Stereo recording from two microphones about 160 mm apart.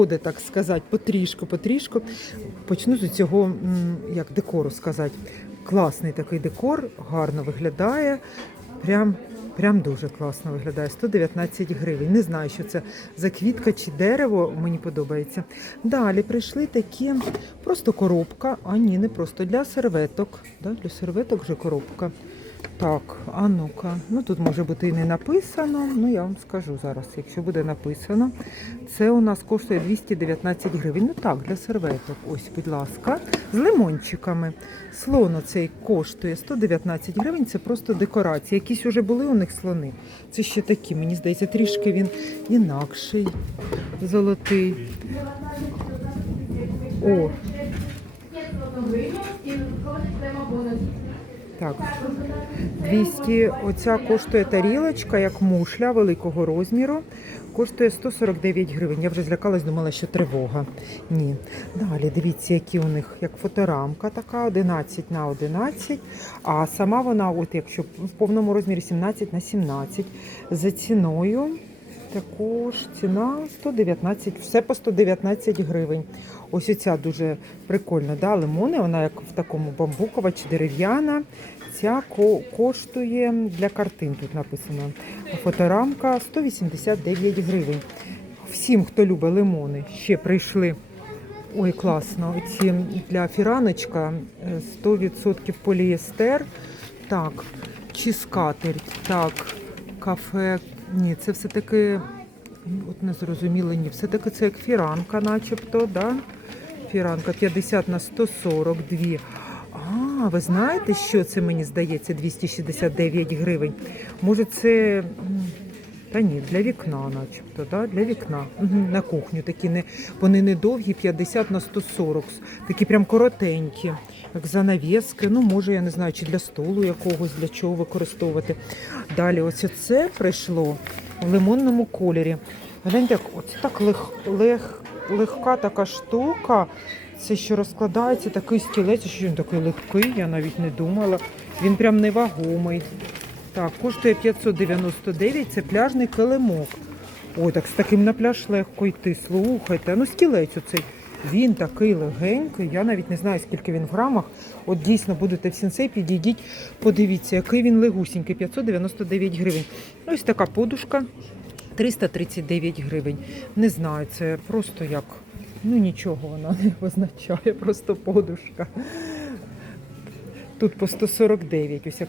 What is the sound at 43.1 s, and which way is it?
Speech, 25° left (ahead or behind).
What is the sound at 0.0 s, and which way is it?
Speech, 25° left (ahead or behind).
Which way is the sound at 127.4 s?
40° left (ahead or behind).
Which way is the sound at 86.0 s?
15° left (ahead or behind).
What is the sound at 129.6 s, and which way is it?
Speech, 25° left (ahead or behind).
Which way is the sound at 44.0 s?
5° right (ahead or behind).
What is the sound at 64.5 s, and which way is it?
Speech, 20° left (ahead or behind).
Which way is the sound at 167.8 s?
15° left (ahead or behind).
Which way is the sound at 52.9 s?
10° left (ahead or behind).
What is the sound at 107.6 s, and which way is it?
Speech, 15° left (ahead or behind).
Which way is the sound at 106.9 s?
15° left (ahead or behind).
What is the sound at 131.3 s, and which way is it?
A woman's voice, 5° left (ahead or behind).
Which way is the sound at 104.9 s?
5° left (ahead or behind).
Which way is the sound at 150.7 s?
15° left (ahead or behind).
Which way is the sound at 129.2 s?
10° left (ahead or behind).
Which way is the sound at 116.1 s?
10° left (ahead or behind).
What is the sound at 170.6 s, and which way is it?
Speech, 10° left (ahead or behind).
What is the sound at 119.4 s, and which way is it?
Speech, 15° left (ahead or behind).